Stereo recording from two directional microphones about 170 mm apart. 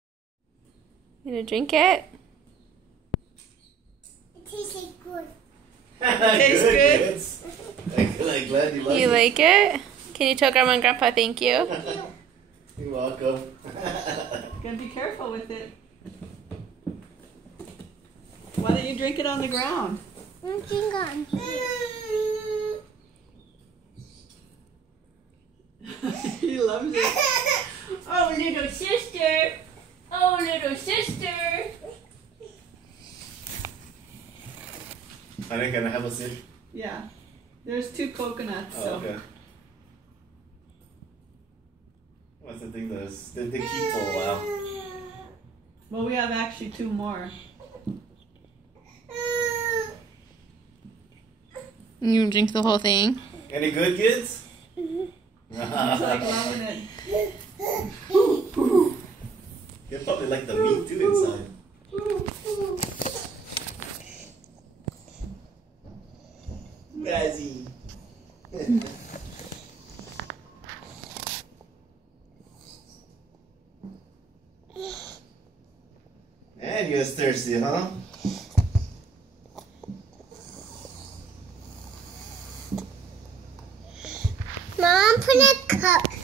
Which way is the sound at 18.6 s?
25° left (ahead or behind).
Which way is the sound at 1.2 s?
Centre (ahead or behind).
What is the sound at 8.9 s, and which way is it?
Speech, 5° right (ahead or behind).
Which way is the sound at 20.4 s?
25° left (ahead or behind).